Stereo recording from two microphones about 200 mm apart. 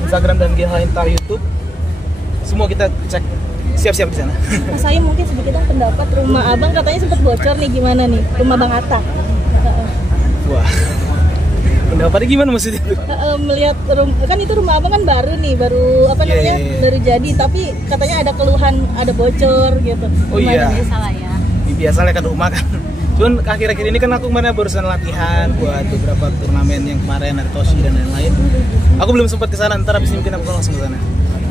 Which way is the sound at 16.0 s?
35° right (ahead or behind).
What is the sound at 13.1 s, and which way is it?
Speech, 30° right (ahead or behind).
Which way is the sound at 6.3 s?
30° right (ahead or behind).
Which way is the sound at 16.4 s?
30° right (ahead or behind).